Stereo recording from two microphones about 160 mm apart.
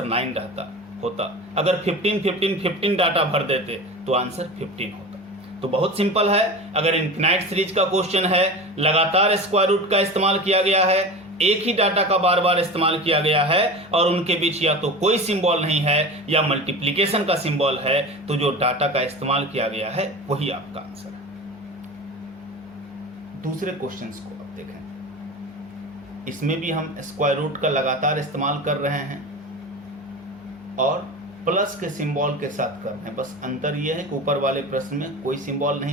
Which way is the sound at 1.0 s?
40° right (ahead or behind).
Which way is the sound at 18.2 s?
40° right (ahead or behind).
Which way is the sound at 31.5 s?
55° right (ahead or behind).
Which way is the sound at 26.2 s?
55° right (ahead or behind).